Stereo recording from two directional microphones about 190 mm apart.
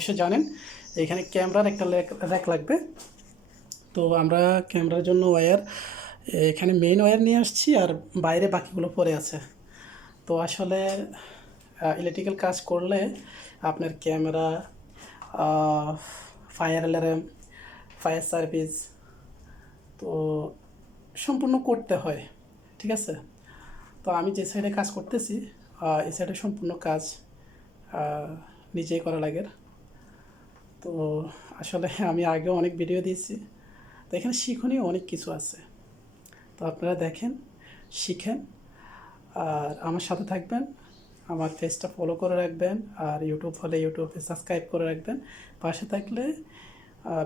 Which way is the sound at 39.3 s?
5° right (ahead or behind).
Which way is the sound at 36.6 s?
5° right (ahead or behind).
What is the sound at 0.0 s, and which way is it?
Speech, centre (ahead or behind).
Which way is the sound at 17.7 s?
10° right (ahead or behind).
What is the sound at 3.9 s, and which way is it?
Speech, 40° right (ahead or behind).